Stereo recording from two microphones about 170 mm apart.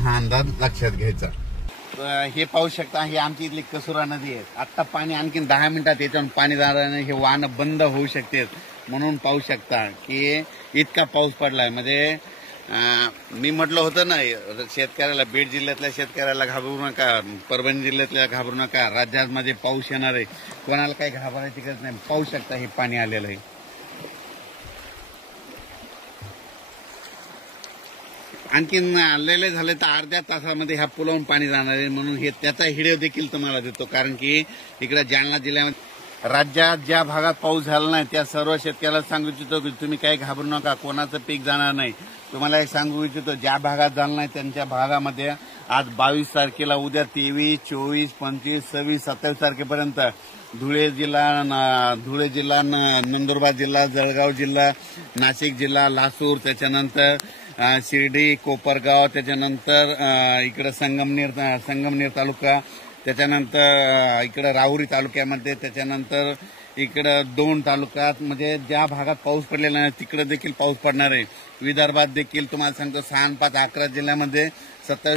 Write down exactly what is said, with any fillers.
हा अंदाज लक्षात घ्यायचा. हे पाहू शकता, ही आमची इथली कसुरा नदी आहे. आता पाणी आणखीन दहा मिनिटात याच्यावर पाणी झाल्याने हे वाहन बंद होऊ शकते. म्हणून पाहू शकता की इतका पाऊस पडलाय. म्हणजे मी म्हटलं होतं ना शेतकऱ्याला, बीड जिल्ह्यातल्या शेतकऱ्याला घाबरू नका, परभणी जिल्ह्यातल्या घाबरू नका, राज्यामध्ये पाऊस येणार आहे, कोणाला काही घाबरायची गरज नाही. पाहू शकता हे पाणी आलेलं आहे. आणखीन आलेले झाले तर अर्ध्या तासामध्ये ह्या पुलावून पाणी जाणार आहे. म्हणून हे त्याचा व्हिडिओ देखील तुम्हाला देतो. कारण की इकडे जालना जिल्ह्यामध्ये राज्यात ज्या भागात पाऊस झाला नाही त्या सर्व शेतकऱ्याला सांगू इच्छितो की तुम्ही काही घाबरू नका, कोणाचं पीक जाणार नाही. तुम्हाला एक सांगू इच्छितो, ज्या भागात झालं नाही त्यांच्या भागामध्ये आज बावीस तारखेला, उद्या तेवीस, चोवीस, पंचवीस, सव्वीस, सत्तावीस तारखेपर्यंत धुळे जिल्हा, धुळे जिल्हा, नंदुरबार जिल्हा, जळगाव जिल्हा, नाशिक जिल्हा, लासूर, त्याच्यानंतर शिर्डी, कोपरगाव, त्याच्यानंतर इकडे संगमनेर संगमनेर तालुका, त्याच्यानंतर इकडे राहुरी तालुक्यामध्ये, त्याच्यानंतर इकडं दोन तालुक्यात, म्हणजे ज्या भागात पाऊस पडलेला नाही तिकडे देखील पाऊस पडणार आहे. विदर्भात देखील तुम्हाला सांगतो सहा पाच अकरा जिल्ह्यामध्ये सत्तावीस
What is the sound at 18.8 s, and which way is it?
Speech, 90° left.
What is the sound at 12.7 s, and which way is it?
Speech, 60° left (ahead or behind).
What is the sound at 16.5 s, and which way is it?
Speech, 5° right (ahead or behind).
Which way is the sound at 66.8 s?
90° left.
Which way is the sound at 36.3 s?
5° left (ahead or behind).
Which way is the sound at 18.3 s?
40° left (ahead or behind).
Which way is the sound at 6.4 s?
65° left (ahead or behind).